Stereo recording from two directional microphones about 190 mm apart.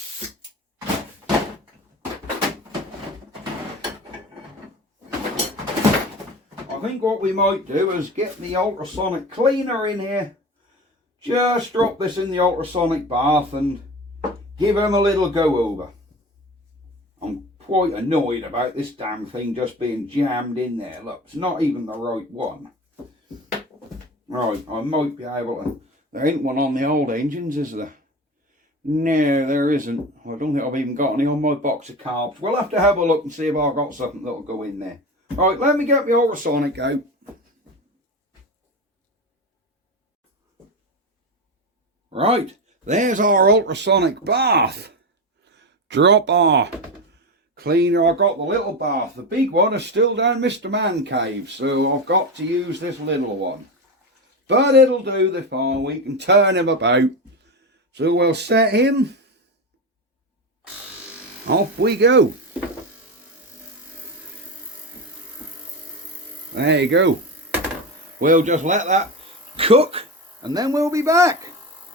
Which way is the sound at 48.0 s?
65° right (ahead or behind).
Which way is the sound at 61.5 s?
60° right (ahead or behind).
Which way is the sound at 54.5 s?
65° right (ahead or behind).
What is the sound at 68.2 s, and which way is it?
A man's voice, 45° right (ahead or behind).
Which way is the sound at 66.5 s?
65° right (ahead or behind).